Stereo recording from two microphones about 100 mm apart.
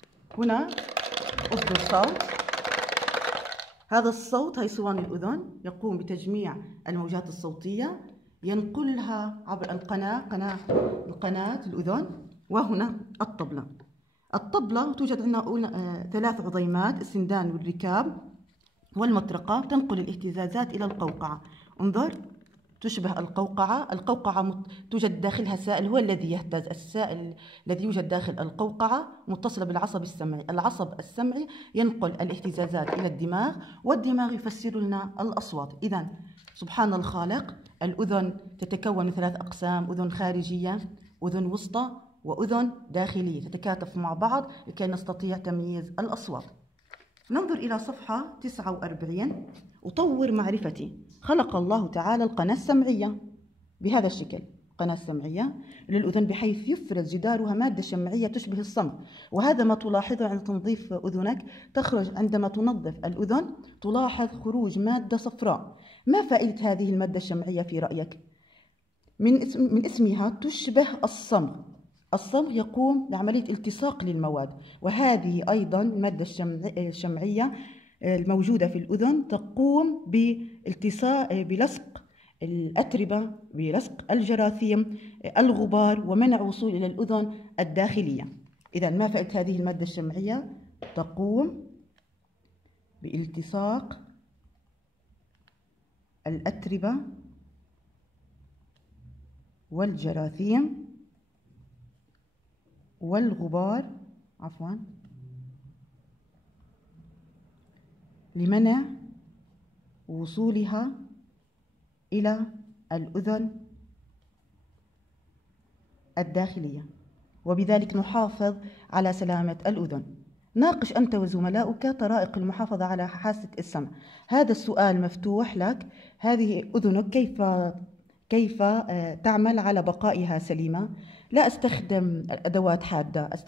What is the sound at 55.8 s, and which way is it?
Speech, 80° left.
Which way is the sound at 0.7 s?
80° right.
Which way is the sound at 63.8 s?
60° left (ahead or behind).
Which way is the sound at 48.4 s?
40° right (ahead or behind).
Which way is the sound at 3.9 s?
30° right (ahead or behind).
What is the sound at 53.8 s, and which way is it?
Speech, 50° left (ahead or behind).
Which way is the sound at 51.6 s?
30° left (ahead or behind).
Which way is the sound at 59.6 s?
25° left (ahead or behind).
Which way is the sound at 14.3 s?
45° right (ahead or behind).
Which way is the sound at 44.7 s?
45° right (ahead or behind).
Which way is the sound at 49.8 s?
90° right.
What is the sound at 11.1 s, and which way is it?
Speech, 60° right (ahead or behind).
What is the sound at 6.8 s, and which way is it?
A man's voice, 35° right (ahead or behind).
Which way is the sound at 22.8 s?
40° right (ahead or behind).